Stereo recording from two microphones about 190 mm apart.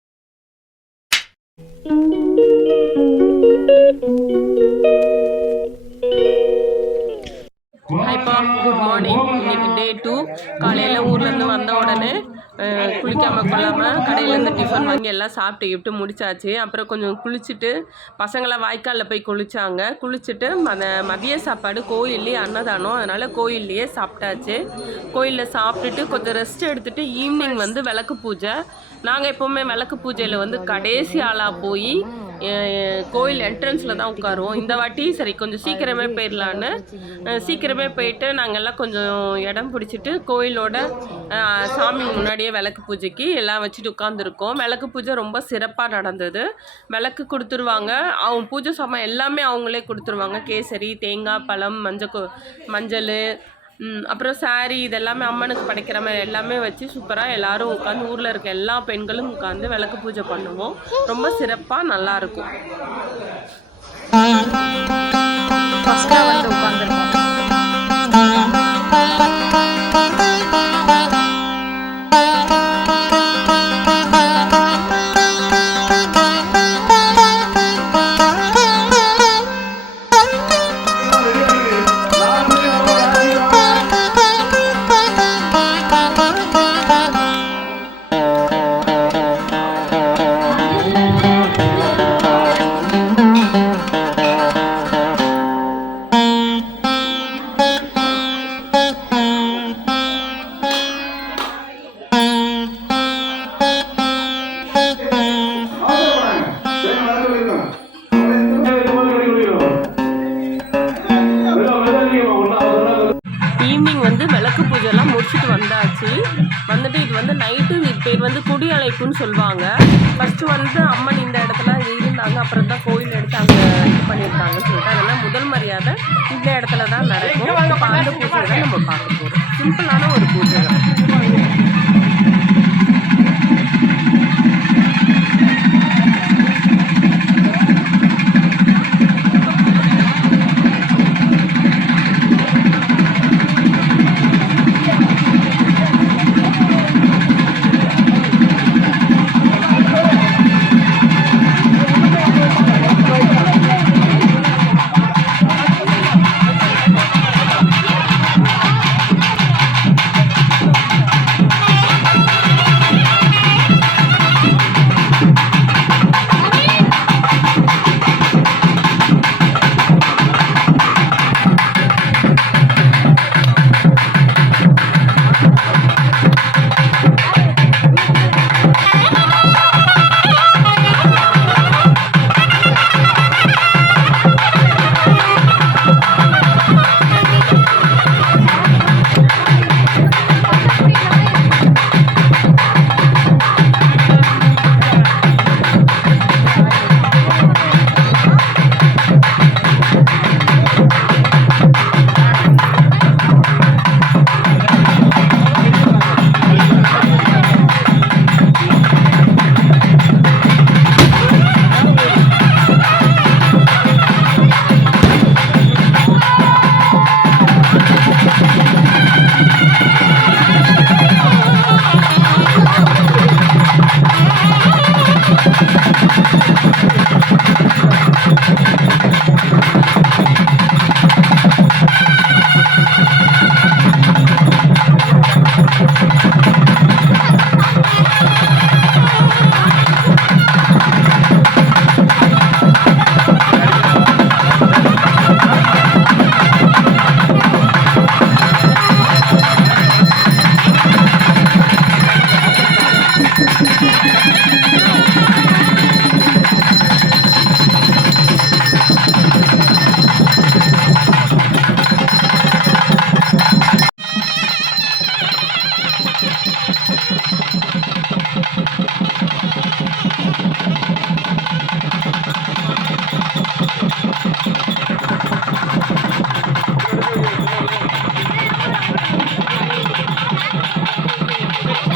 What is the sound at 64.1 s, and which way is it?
Sitar, centre (ahead or behind).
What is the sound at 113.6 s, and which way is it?
Music, 30° right (ahead or behind).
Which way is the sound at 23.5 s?
10° right (ahead or behind).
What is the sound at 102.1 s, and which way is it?
Sitar, centre (ahead or behind).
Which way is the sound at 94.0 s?
Centre (ahead or behind).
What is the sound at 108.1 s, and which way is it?
Music, centre (ahead or behind).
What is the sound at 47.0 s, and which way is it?
Speech, 10° right (ahead or behind).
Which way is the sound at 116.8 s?
15° right (ahead or behind).